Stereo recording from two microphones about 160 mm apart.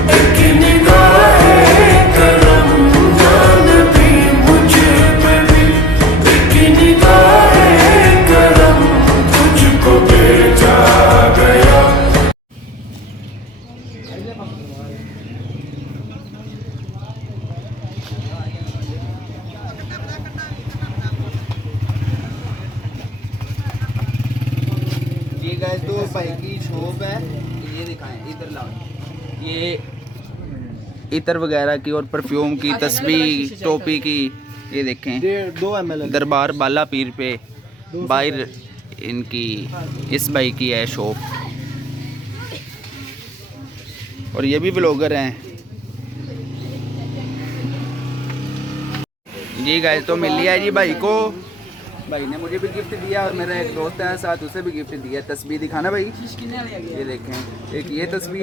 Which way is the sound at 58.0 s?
10° left (ahead or behind).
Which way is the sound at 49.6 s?
Centre (ahead or behind).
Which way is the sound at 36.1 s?
Centre (ahead or behind).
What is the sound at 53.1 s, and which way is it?
Speech, 10° left (ahead or behind).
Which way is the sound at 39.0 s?
5° left (ahead or behind).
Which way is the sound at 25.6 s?
20° left (ahead or behind).